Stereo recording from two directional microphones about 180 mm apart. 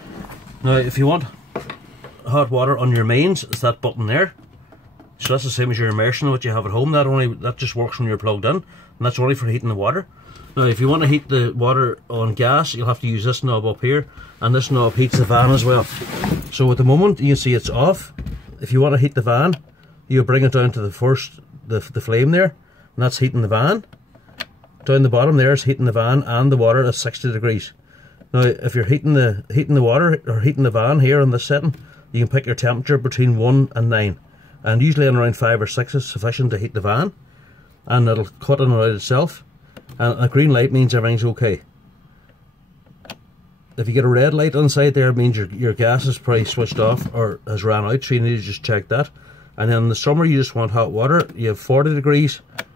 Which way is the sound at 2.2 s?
15° right (ahead or behind).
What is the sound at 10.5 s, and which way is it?
Speech, 25° right (ahead or behind).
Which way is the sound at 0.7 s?
20° right (ahead or behind).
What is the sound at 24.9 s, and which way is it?
Speech, 15° right (ahead or behind).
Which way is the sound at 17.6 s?
15° right (ahead or behind).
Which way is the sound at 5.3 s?
15° right (ahead or behind).